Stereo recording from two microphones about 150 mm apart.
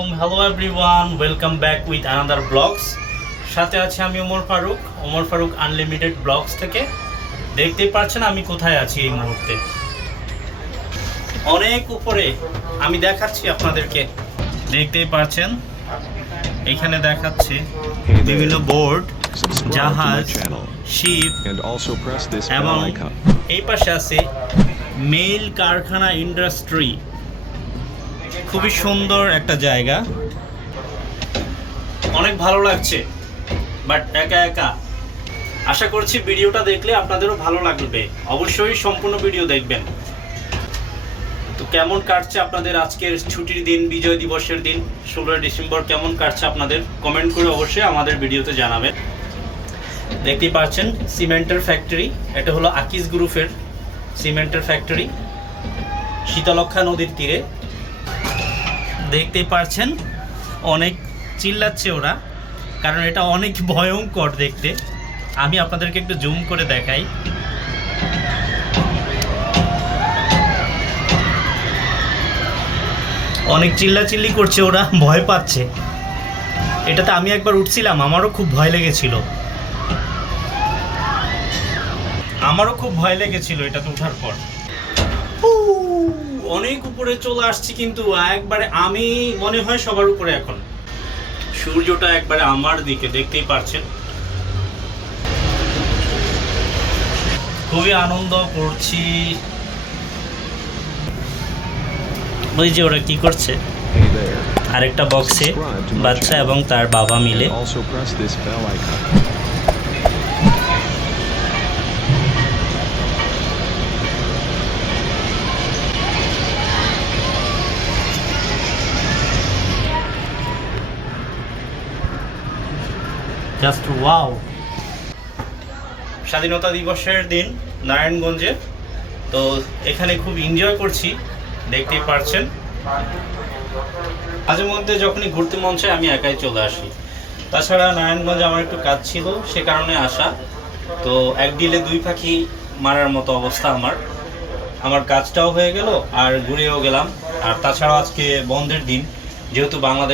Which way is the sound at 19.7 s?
10° left (ahead or behind).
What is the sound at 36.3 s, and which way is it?
Speech, 10° left (ahead or behind).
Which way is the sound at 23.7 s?
15° left (ahead or behind).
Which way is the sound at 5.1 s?
5° left (ahead or behind).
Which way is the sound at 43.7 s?
15° left (ahead or behind).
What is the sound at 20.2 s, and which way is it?
Speech, centre (ahead or behind).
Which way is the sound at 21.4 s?
Centre (ahead or behind).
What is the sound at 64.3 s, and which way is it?
Speech, 10° left (ahead or behind).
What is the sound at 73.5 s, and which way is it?
Speech, 5° left (ahead or behind).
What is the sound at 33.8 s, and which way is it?
Speech, centre (ahead or behind).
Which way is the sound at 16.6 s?
10° left (ahead or behind).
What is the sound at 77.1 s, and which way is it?
Speech, 5° left (ahead or behind).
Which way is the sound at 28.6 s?
20° left (ahead or behind).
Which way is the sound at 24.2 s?
Centre (ahead or behind).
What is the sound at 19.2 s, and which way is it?
Speech, centre (ahead or behind).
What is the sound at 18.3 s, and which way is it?
Music, 20° left (ahead or behind).